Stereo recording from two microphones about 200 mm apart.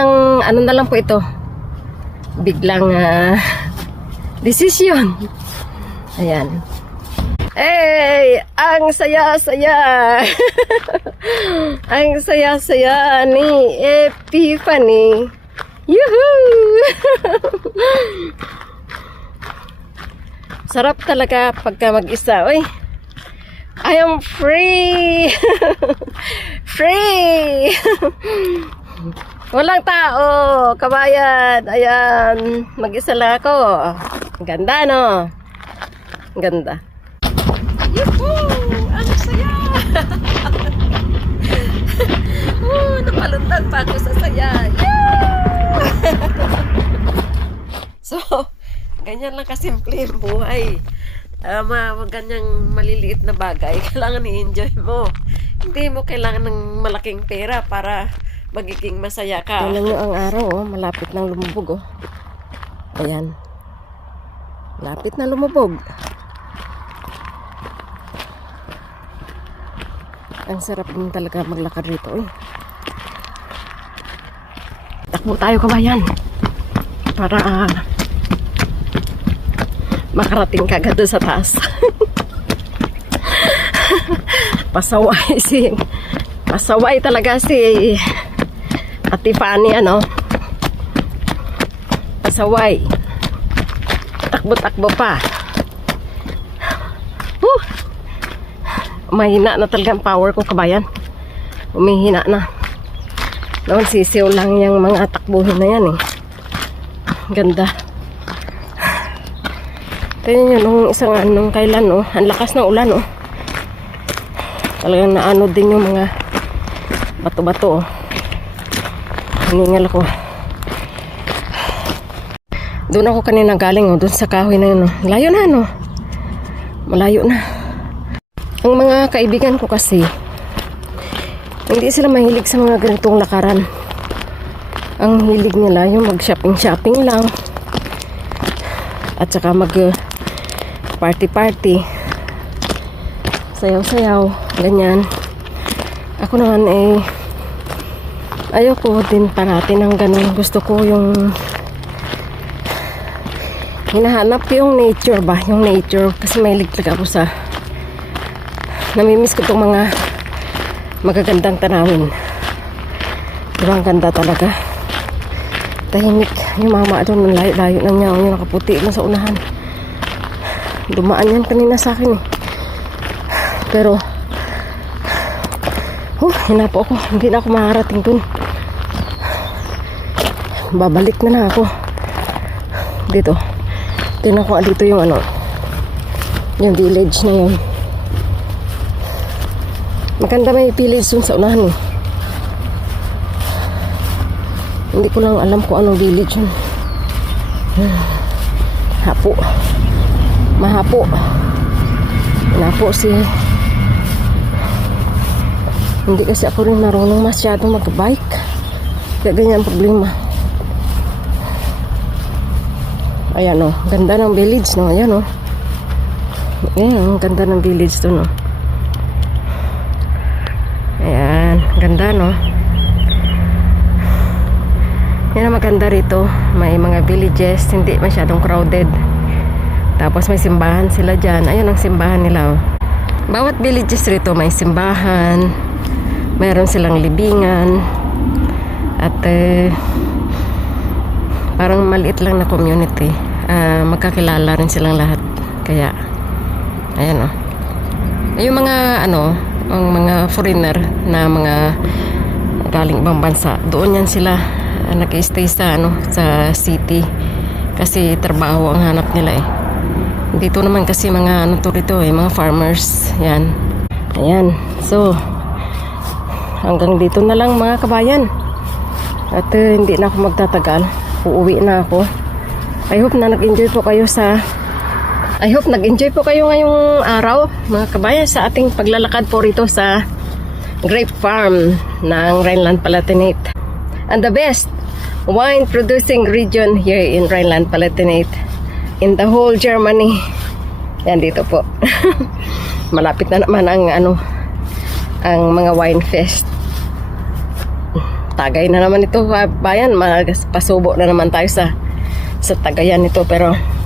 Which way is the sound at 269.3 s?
10° right (ahead or behind).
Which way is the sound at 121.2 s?
5° left (ahead or behind).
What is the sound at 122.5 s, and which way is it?
A woman's voice, centre (ahead or behind).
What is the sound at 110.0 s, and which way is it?
Speech, centre (ahead or behind).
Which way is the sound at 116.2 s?
5° left (ahead or behind).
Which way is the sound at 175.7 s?
15° right (ahead or behind).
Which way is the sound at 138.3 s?
Centre (ahead or behind).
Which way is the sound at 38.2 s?
10° left (ahead or behind).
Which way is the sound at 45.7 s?
Centre (ahead or behind).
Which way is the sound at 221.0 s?
5° right (ahead or behind).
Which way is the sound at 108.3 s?
5° right (ahead or behind).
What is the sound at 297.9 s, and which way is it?
Speech, 5° right (ahead or behind).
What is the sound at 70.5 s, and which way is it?
Speech, 15° right (ahead or behind).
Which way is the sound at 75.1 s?
5° right (ahead or behind).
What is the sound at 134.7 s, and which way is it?
Speech, 5° right (ahead or behind).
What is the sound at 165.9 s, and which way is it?
Speech, 15° right (ahead or behind).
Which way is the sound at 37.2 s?
20° left (ahead or behind).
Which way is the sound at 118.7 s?
5° left (ahead or behind).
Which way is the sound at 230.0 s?
Centre (ahead or behind).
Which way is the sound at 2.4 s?
5° right (ahead or behind).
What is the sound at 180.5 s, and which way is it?
Speech, 20° right (ahead or behind).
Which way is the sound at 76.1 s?
Centre (ahead or behind).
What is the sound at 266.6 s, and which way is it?
Speech, 5° right (ahead or behind).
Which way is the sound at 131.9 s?
10° right (ahead or behind).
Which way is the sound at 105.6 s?
5° right (ahead or behind).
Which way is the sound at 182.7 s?
15° right (ahead or behind).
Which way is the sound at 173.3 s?
15° right (ahead or behind).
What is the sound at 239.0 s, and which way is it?
A woman's voice, centre (ahead or behind).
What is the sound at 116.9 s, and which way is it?
Run, 10° left (ahead or behind).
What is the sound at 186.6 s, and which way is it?
Speech, 20° right (ahead or behind).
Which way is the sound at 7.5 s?
5° right (ahead or behind).